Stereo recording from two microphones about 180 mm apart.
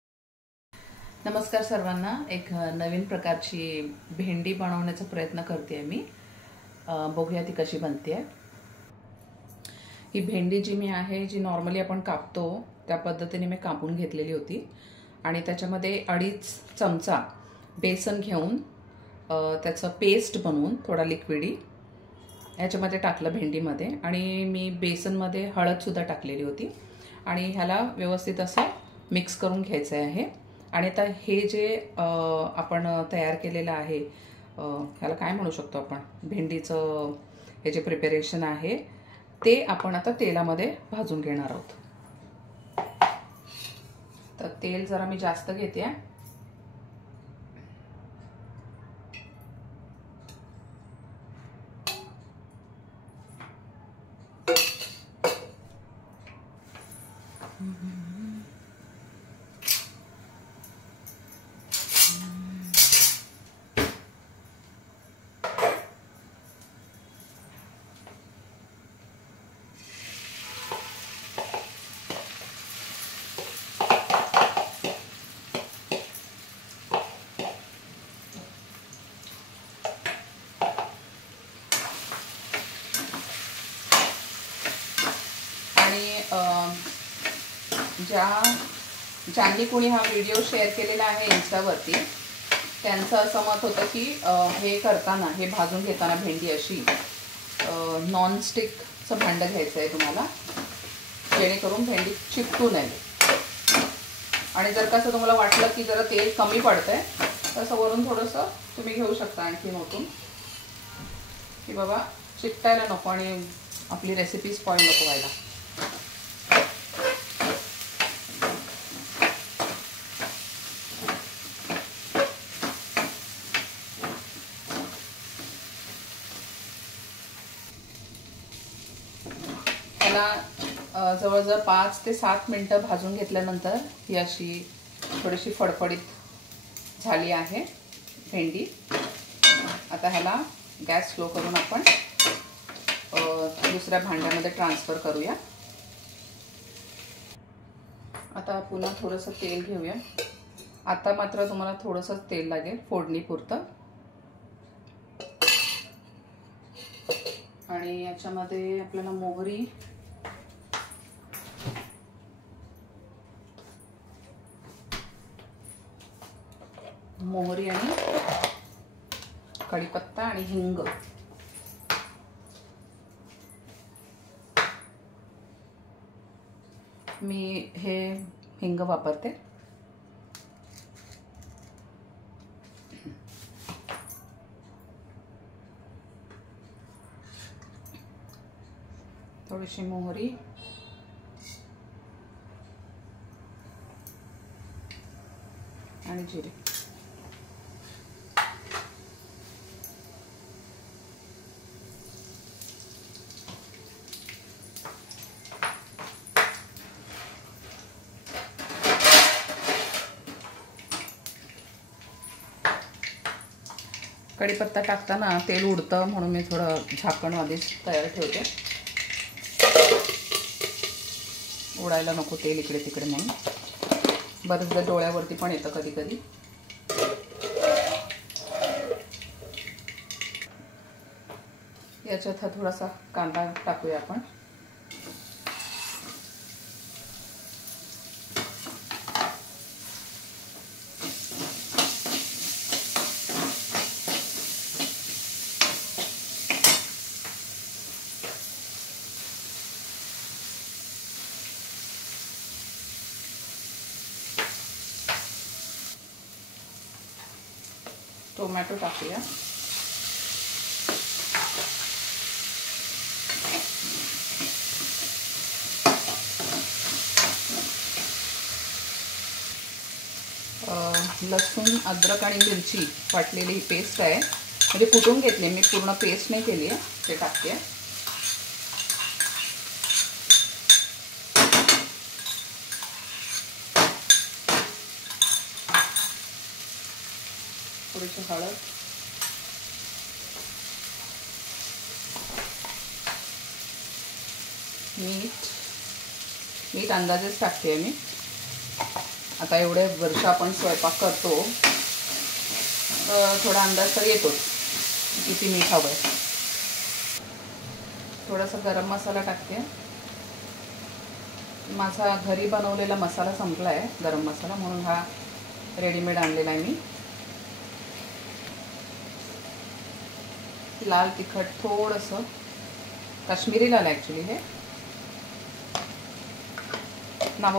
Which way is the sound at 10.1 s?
20° right (ahead or behind).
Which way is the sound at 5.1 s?
5° right (ahead or behind).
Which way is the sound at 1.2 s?
5° right (ahead or behind).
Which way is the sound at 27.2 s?
20° right (ahead or behind).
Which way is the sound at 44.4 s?
20° right (ahead or behind).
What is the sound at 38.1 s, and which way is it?
Speech, 20° right (ahead or behind).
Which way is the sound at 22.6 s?
20° right (ahead or behind).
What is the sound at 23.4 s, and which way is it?
Speech, 25° right (ahead or behind).